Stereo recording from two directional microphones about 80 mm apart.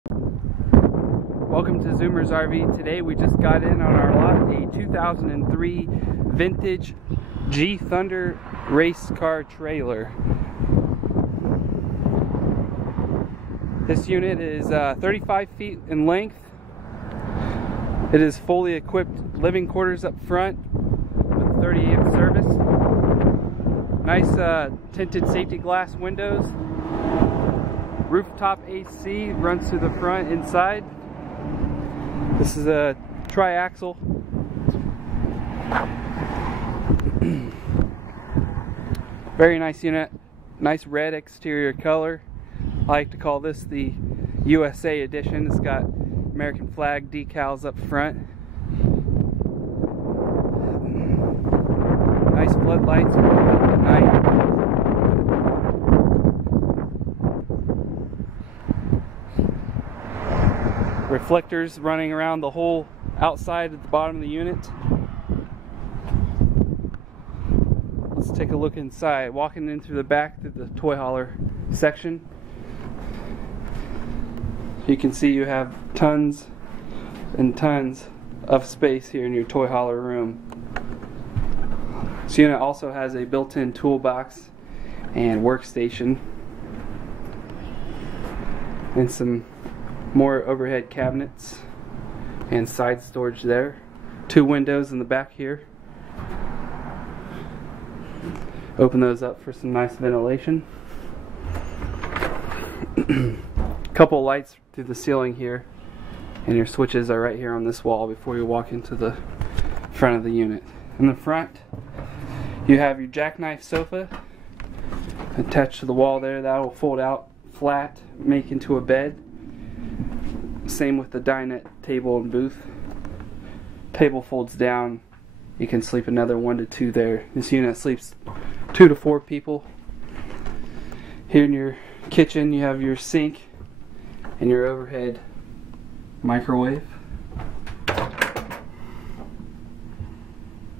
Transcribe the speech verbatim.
Welcome to Zoomers R V. Today we just got in on our lot a two thousand three vintage G Thunder race car trailer. This unit is uh, thirty-five feet in length. It is fully equipped living quarters up front with a thirty amp service. Nice uh, tinted safety glass windows. Rooftop A C runs to the front inside. This is a tri-axle. Very nice unit. Nice red exterior color. I like to call this the U S A edition. It's got American flag decals up front. Nice floodlights for at night. Reflectors running around the whole outside at the bottom of the unit. Let's take a look inside. Walking in through the back through the toy hauler section. You can see you have tons and tons of space here in your toy hauler room. This unit also has a built-in toolbox and workstation and some more overhead cabinets and side storage there. Two windows in the back here. Open those up for some nice ventilation. Couple lights through the ceiling here, and your switches are right here on this wall before you walk into the front of the unit. In the front you have your jackknife sofa attached to the wall there. That will fold out flat, make into a bed. Same with the dinette table and booth. Table folds down. You can sleep another one to two there. This unit sleeps two to four people. Here in your kitchen you have your sink and your overhead microwave.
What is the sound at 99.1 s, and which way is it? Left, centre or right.
Speech, centre.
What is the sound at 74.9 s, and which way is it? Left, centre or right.
Speech, centre.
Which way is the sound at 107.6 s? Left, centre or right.
Centre.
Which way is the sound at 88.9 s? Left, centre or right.
Centre.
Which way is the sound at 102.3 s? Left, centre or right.
Left.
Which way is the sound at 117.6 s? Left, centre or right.
Centre.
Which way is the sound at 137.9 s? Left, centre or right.
Centre.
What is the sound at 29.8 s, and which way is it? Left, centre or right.
Speech, left.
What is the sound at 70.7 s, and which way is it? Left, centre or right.
Speech, centre.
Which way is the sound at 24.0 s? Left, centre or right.
Centre.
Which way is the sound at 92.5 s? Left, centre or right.
Centre.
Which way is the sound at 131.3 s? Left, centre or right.
Centre.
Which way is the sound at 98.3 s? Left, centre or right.
Centre.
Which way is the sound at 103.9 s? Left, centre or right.
Centre.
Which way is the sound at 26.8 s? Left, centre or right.
Left.